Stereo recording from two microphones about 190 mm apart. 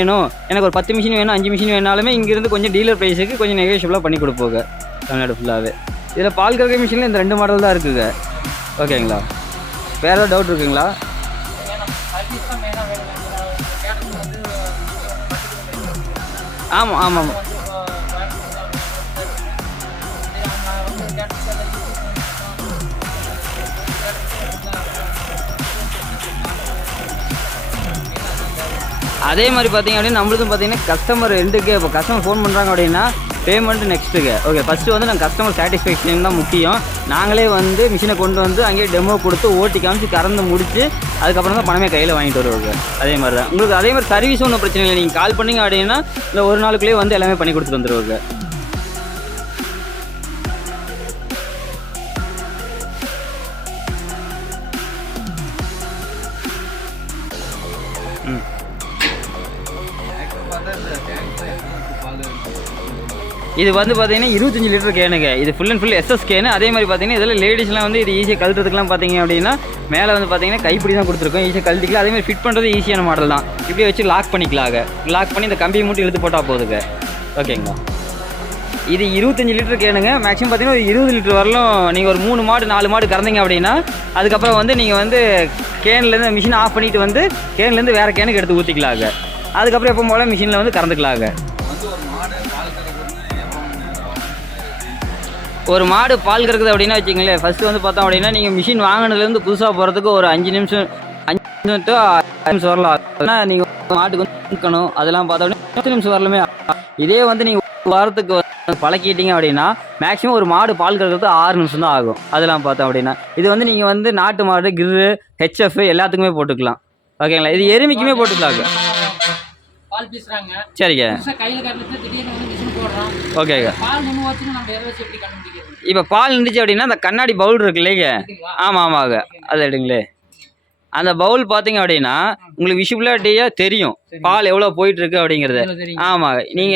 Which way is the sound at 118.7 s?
25° left (ahead or behind).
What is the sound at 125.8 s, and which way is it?
A man's voice, centre (ahead or behind).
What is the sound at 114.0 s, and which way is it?
Speech, 10° right (ahead or behind).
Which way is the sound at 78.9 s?
5° left (ahead or behind).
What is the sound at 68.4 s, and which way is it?
Speech, 10° left (ahead or behind).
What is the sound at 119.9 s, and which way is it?
A man's voice, 15° left (ahead or behind).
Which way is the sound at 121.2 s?
10° left (ahead or behind).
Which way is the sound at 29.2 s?
Centre (ahead or behind).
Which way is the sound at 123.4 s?
Centre (ahead or behind).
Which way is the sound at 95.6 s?
Centre (ahead or behind).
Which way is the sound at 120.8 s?
Centre (ahead or behind).